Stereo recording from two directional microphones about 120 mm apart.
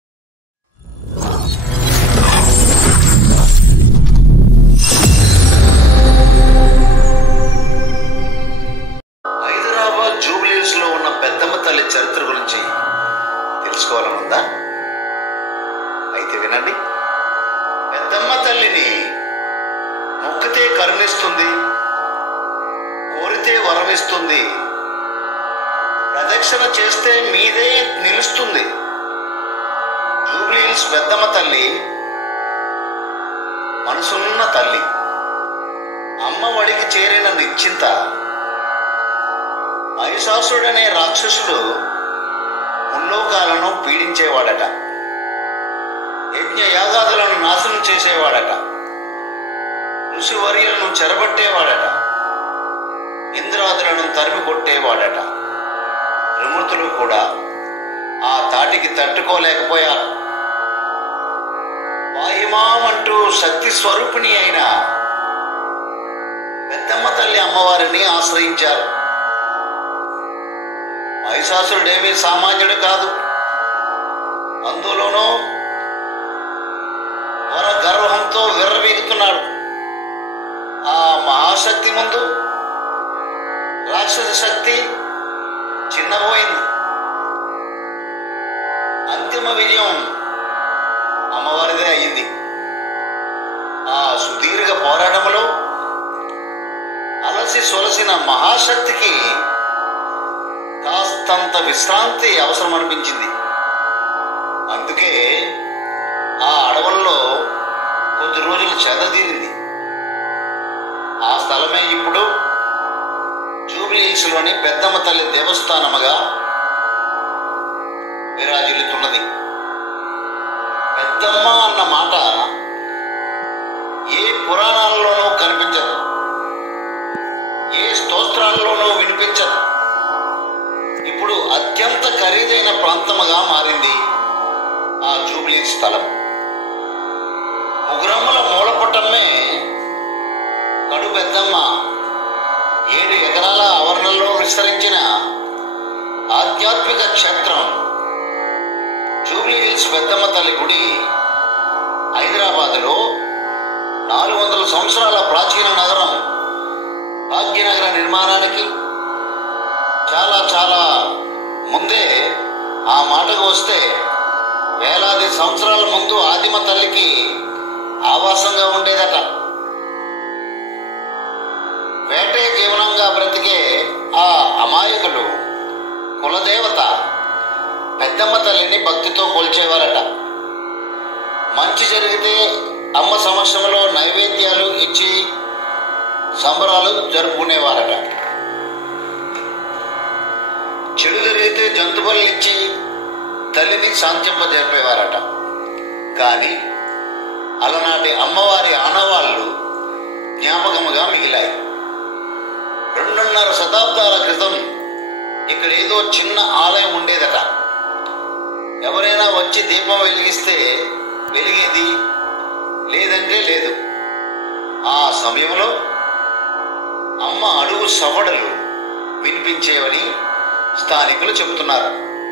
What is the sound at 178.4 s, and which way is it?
A man's voice, 50° left (ahead or behind).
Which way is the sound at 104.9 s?
55° left (ahead or behind).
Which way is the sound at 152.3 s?
55° left (ahead or behind).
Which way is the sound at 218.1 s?
50° left (ahead or behind).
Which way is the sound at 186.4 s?
55° left (ahead or behind).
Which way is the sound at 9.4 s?
25° right (ahead or behind).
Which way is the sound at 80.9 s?
Centre (ahead or behind).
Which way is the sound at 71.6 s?
60° left (ahead or behind).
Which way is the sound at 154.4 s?
55° left (ahead or behind).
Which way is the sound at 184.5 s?
55° left (ahead or behind).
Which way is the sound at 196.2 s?
50° left (ahead or behind).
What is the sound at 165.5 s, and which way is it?
Speech, 55° left (ahead or behind).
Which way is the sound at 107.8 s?
15° right (ahead or behind).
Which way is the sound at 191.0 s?
50° left (ahead or behind).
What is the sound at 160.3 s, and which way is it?
A man's voice, 50° left (ahead or behind).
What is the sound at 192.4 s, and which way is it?
Music, 55° left (ahead or behind).